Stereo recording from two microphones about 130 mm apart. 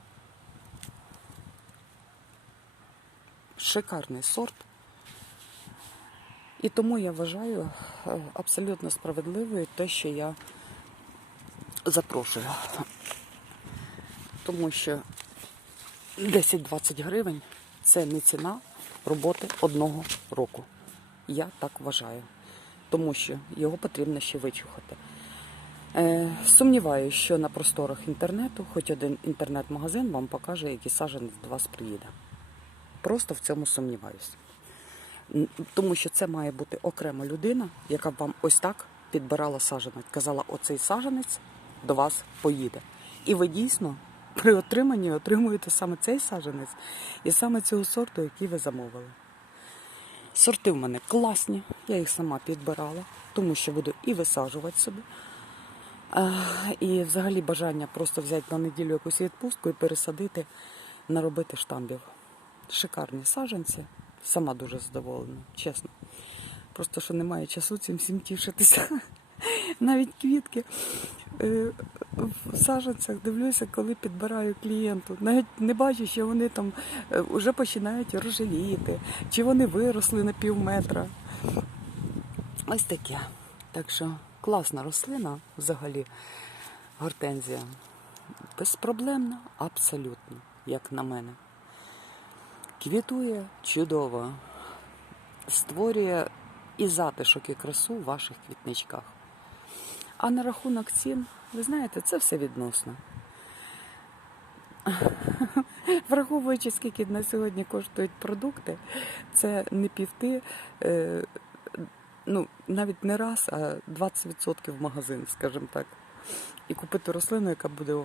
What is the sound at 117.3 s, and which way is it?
Speech, 25° left (ahead or behind).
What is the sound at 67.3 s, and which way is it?
Speech, 40° left (ahead or behind).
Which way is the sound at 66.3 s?
50° left (ahead or behind).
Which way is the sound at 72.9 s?
45° left (ahead or behind).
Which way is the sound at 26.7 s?
35° left (ahead or behind).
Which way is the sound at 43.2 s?
35° left (ahead or behind).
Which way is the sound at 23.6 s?
40° left (ahead or behind).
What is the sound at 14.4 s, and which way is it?
Speech, 30° left (ahead or behind).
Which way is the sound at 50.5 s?
60° left (ahead or behind).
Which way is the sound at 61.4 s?
45° left (ahead or behind).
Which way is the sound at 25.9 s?
40° left (ahead or behind).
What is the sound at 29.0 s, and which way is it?
Speech, 45° left (ahead or behind).